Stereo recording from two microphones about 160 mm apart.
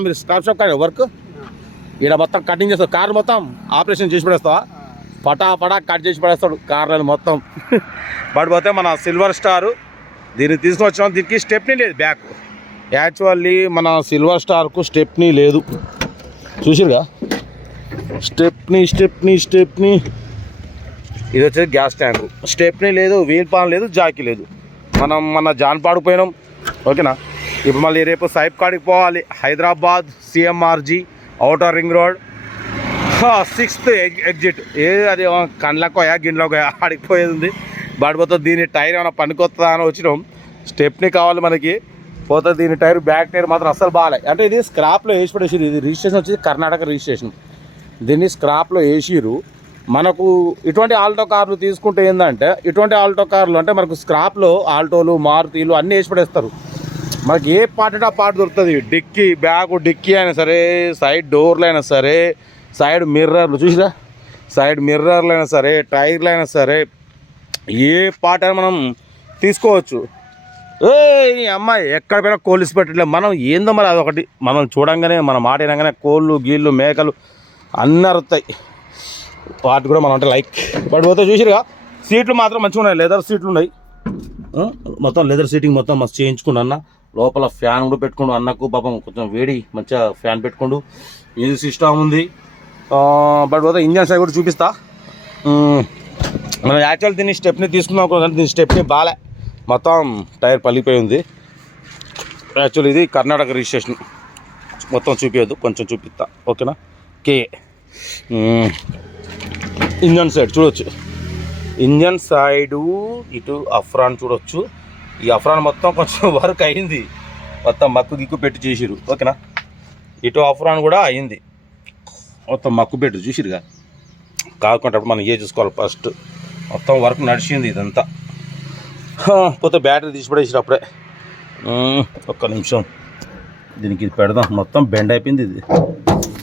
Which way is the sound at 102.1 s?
35° left (ahead or behind).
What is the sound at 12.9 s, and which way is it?
Speech, 20° left (ahead or behind).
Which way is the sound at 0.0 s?
55° right (ahead or behind).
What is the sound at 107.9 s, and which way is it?
Speech, 20° left (ahead or behind).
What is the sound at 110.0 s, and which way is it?
Speech, 40° left (ahead or behind).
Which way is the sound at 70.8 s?
50° left (ahead or behind).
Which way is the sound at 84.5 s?
65° right (ahead or behind).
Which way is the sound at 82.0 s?
5° left (ahead or behind).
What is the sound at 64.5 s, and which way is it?
Speech, 20° left (ahead or behind).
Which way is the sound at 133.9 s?
15° right (ahead or behind).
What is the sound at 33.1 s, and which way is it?
Vehicle, 20° left (ahead or behind).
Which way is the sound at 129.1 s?
10° left (ahead or behind).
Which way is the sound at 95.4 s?
15° left (ahead or behind).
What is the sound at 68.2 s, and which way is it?
Speech, 20° left (ahead or behind).